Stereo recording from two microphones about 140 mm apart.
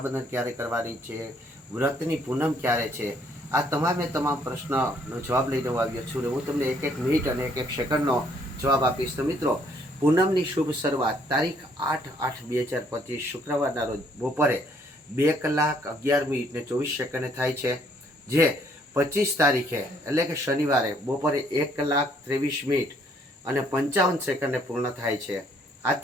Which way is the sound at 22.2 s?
25° right (ahead or behind).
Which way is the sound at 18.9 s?
20° right (ahead or behind).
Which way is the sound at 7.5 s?
30° right (ahead or behind).